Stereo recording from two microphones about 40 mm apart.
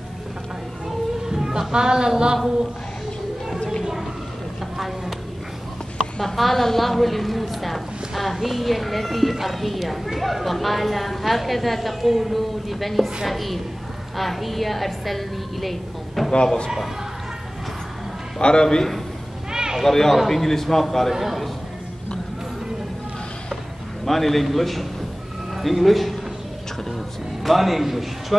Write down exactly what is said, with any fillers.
فقال الله فقال الله لموسى أهي الذي أهي وقال هكذا تقول لبني إسرائيل أهي أرسلني إليكم. برافو صح. عربي أقدر يعرف إنجليش ما أقدر إنجليش. ماني الإنجليش؟ إنجليش؟ ماني إنجليش.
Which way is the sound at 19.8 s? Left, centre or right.
Centre.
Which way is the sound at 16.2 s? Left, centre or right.
Centre.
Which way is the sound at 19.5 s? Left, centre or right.
Centre.